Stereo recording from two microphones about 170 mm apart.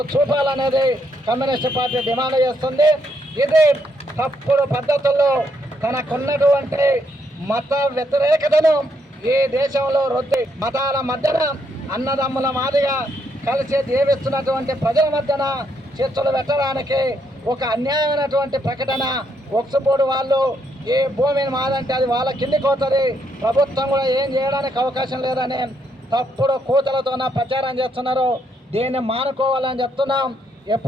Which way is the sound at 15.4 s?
25° right (ahead or behind).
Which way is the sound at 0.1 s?
25° right (ahead or behind).